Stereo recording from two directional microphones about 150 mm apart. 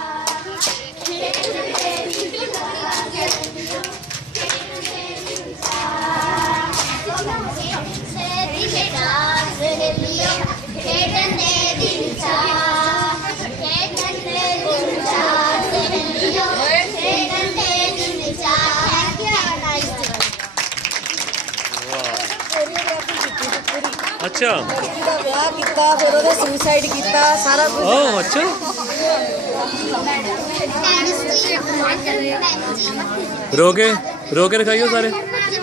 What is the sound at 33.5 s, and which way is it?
A man's voice, 15° left (ahead or behind).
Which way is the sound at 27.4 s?
30° right (ahead or behind).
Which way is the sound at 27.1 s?
10° right (ahead or behind).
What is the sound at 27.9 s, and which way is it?
Speech, 5° right (ahead or behind).